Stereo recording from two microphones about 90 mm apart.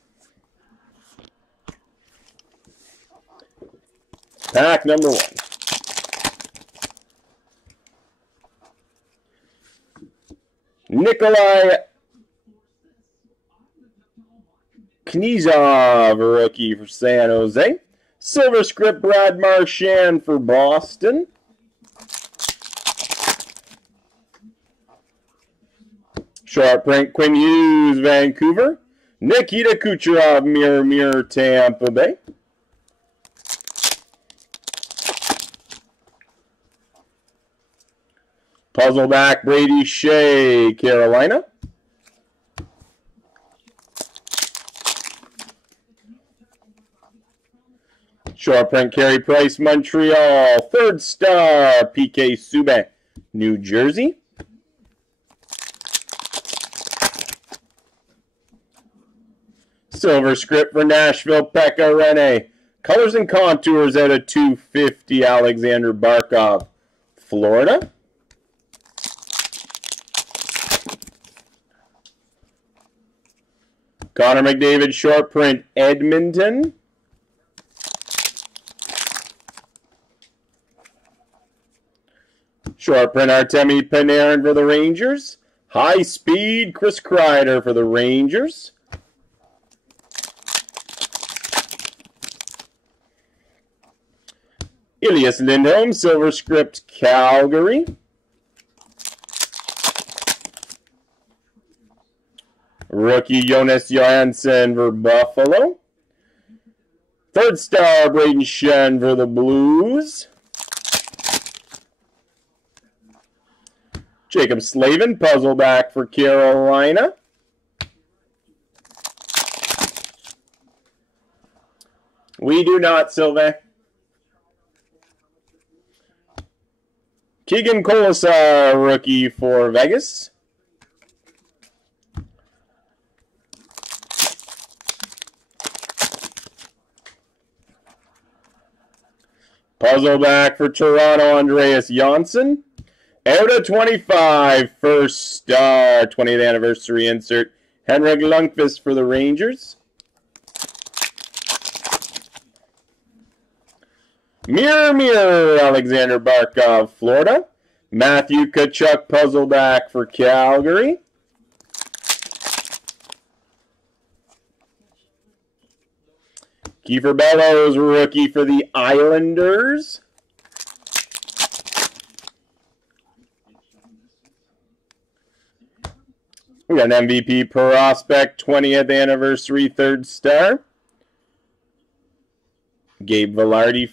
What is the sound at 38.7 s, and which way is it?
A man's voice, centre (ahead or behind).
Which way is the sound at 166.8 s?
5° right (ahead or behind).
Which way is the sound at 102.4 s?
Centre (ahead or behind).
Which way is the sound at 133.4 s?
5° right (ahead or behind).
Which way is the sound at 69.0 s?
10° right (ahead or behind).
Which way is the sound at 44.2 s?
5° right (ahead or behind).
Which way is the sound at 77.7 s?
15° right (ahead or behind).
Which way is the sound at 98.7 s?
10° right (ahead or behind).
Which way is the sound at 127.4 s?
5° right (ahead or behind).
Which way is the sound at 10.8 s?
5° right (ahead or behind).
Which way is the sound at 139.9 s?
10° right (ahead or behind).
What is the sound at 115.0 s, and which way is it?
Speech, 5° right (ahead or behind).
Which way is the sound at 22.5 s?
5° right (ahead or behind).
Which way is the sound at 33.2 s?
10° right (ahead or behind).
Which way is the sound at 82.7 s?
5° right (ahead or behind).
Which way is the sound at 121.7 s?
10° right (ahead or behind).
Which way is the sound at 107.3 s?
Centre (ahead or behind).